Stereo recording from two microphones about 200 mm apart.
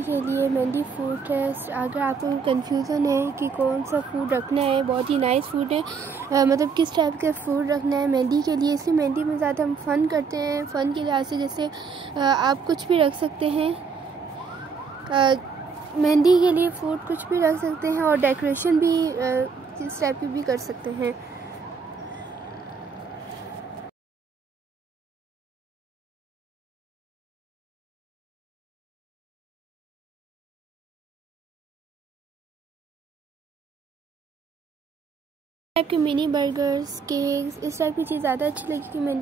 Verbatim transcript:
के लिए mehndi food taste. अगर आपको कंफ्यूजन है कि कौन सा फूड रखना है, बहुत ही नाइस फूड है, आ, मतलब किस टाइप का फूड रखना है मेहंदी के लिए। इसलिए मेहंदी में ज़्यादा हम फ़न करते हैं, फ़न के लिहाज से जैसे आ, आप कुछ भी रख सकते हैं, आ, मेहंदी के लिए फूड कुछ भी रख सकते हैं और डेकोरेशन भी आ, किस टाइप की भी कर सकते हैं। टाइप के मिनी बर्गर्स, केक्स, इस टाइप की चीज़ ज़्यादा अच्छी लगेगी मेहंदी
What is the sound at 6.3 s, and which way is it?
Speech, 15° right (ahead or behind).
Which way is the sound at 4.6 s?
30° right (ahead or behind).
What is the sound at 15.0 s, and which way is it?
Speech, 25° right (ahead or behind).